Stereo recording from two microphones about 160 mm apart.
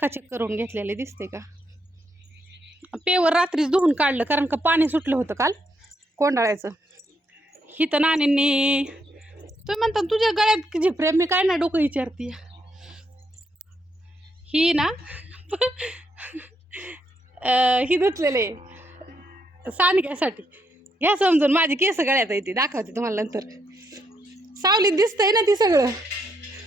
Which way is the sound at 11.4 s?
5° right (ahead or behind).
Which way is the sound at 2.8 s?
5° right (ahead or behind).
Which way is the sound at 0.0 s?
15° right (ahead or behind).